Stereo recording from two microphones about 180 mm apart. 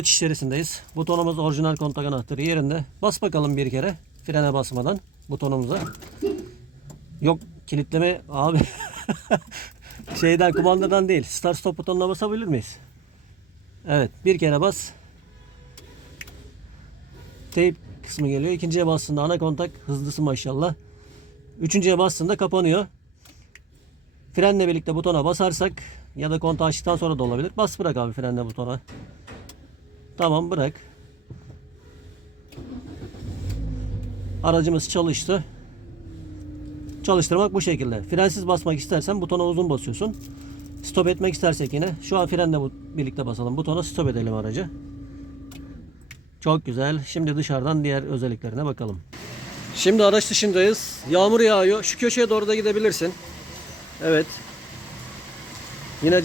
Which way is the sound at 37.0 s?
45° right (ahead or behind).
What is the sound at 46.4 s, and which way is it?
Speech, 40° right (ahead or behind).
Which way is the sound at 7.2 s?
60° right (ahead or behind).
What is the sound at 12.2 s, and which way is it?
Speech, 35° right (ahead or behind).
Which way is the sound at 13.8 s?
50° right (ahead or behind).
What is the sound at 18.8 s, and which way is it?
A man's voice, 45° right (ahead or behind).